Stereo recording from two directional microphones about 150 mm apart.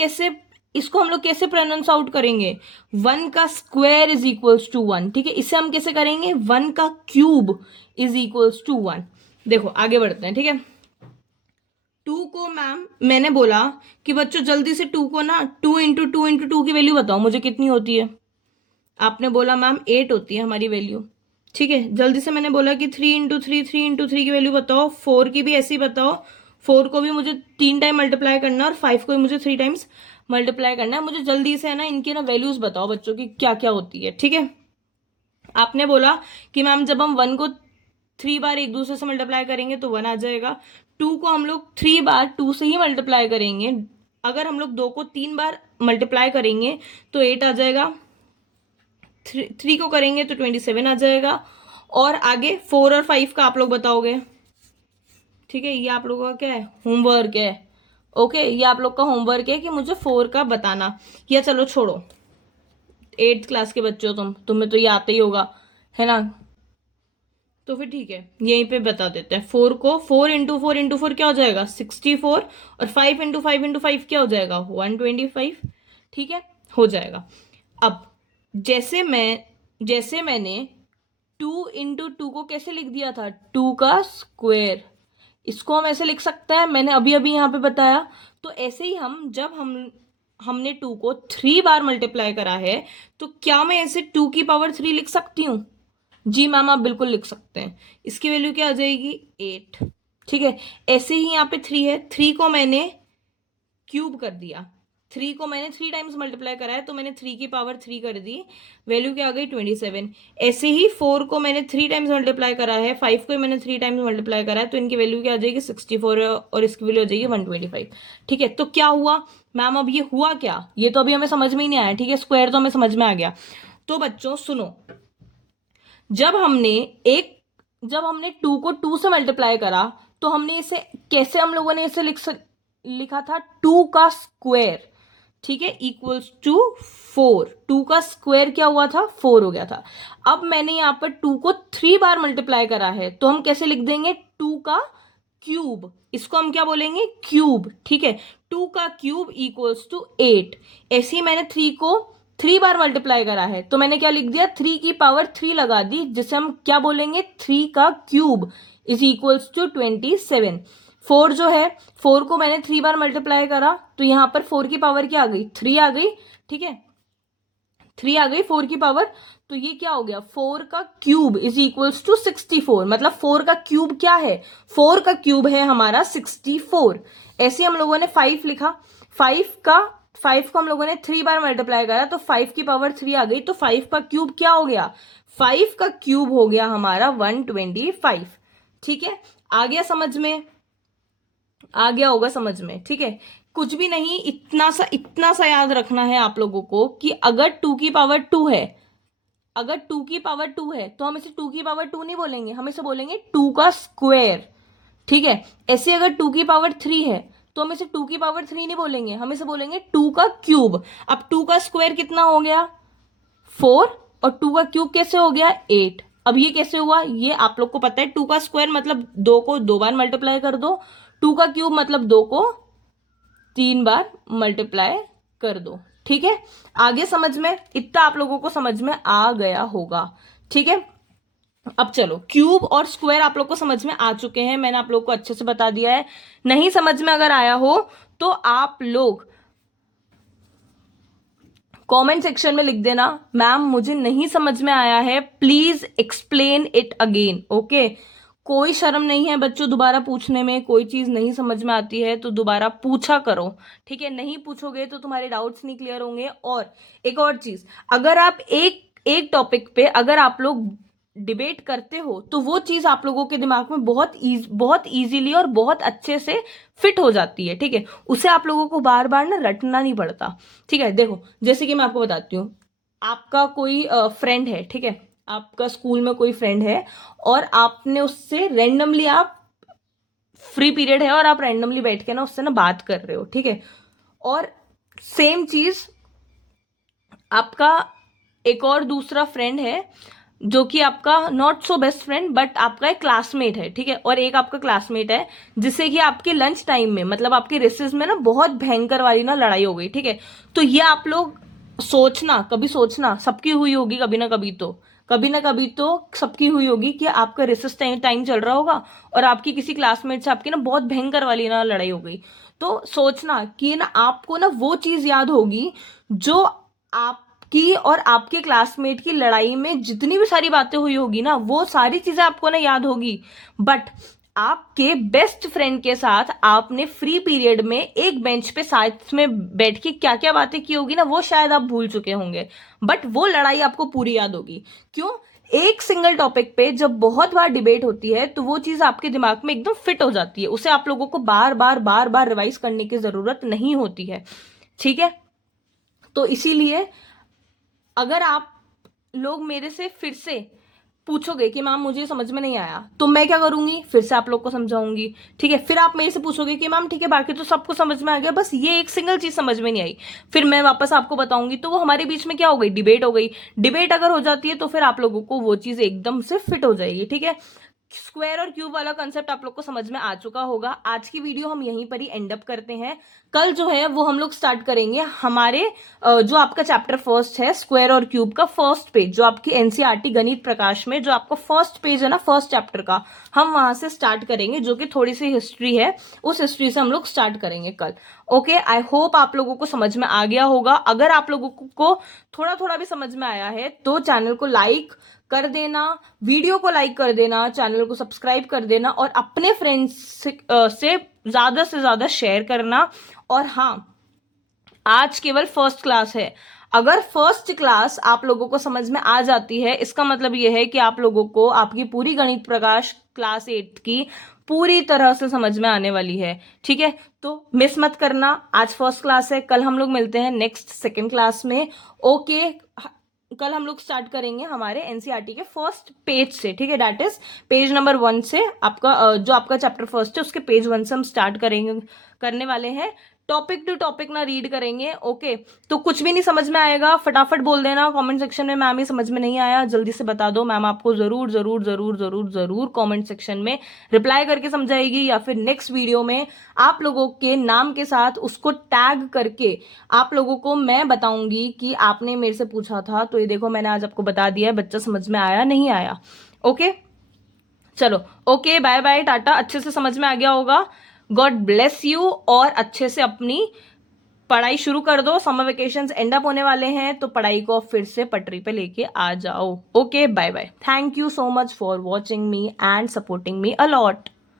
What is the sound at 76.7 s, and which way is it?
A woman's voice, 50° right (ahead or behind).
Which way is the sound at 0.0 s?
40° right (ahead or behind).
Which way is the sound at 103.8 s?
50° right (ahead or behind).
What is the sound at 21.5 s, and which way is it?
Speech, 65° right (ahead or behind).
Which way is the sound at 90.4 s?
40° right (ahead or behind).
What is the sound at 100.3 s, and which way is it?
Speech, 30° right (ahead or behind).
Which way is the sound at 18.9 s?
60° right (ahead or behind).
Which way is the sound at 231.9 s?
40° right (ahead or behind).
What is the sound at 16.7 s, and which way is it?
A woman's voice, 40° right (ahead or behind).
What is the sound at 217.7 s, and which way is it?
Speech, 45° right (ahead or behind).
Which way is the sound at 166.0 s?
35° right (ahead or behind).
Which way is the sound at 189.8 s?
35° right (ahead or behind).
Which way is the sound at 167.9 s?
35° right (ahead or behind).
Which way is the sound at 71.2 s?
45° right (ahead or behind).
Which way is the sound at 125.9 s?
45° right (ahead or behind).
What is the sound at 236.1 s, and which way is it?
Speech, 5° right (ahead or behind).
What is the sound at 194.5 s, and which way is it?
A woman's voice, 60° right (ahead or behind).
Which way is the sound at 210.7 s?
50° right (ahead or behind).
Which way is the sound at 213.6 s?
30° right (ahead or behind).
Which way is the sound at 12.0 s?
80° right.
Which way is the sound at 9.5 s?
50° right (ahead or behind).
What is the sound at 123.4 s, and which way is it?
Speech, 65° right (ahead or behind).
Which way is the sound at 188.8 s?
30° right (ahead or behind).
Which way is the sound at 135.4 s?
35° right (ahead or behind).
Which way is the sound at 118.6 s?
45° right (ahead or behind).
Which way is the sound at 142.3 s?
30° right (ahead or behind).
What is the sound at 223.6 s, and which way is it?
Speech, 30° right (ahead or behind).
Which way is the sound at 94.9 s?
40° right (ahead or behind).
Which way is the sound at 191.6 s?
30° right (ahead or behind).